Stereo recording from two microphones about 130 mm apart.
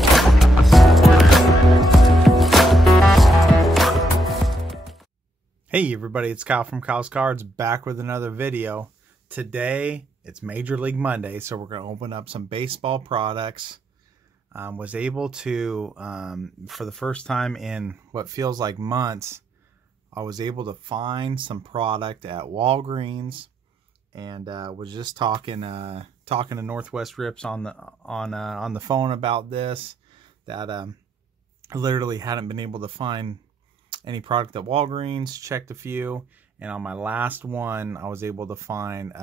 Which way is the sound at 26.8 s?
5° right (ahead or behind).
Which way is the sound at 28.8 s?
40° right (ahead or behind).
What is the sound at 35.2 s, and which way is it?
Speech, 25° right (ahead or behind).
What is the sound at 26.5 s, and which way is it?
Speech, 20° right (ahead or behind).